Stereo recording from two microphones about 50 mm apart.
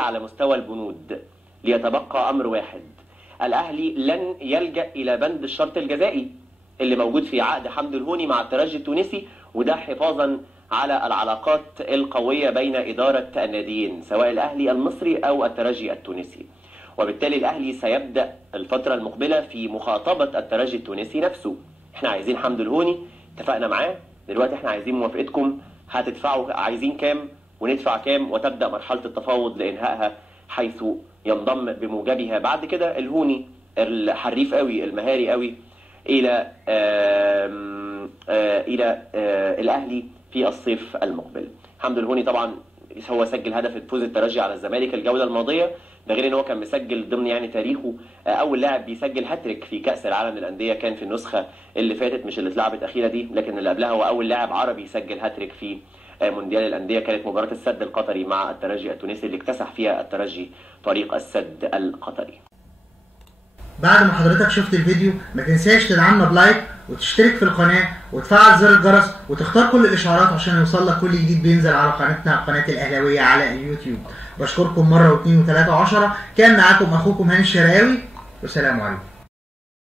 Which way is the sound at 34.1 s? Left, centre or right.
Right.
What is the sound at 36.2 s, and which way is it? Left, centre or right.
A man's voice, centre.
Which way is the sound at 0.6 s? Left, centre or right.
Right.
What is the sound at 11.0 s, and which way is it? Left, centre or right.
A man's voice, right.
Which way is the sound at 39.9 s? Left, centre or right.
Right.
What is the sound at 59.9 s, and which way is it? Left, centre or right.
Speech, right.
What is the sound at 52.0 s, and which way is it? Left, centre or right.
A man's voice, right.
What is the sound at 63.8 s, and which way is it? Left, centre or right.
Speech, centre.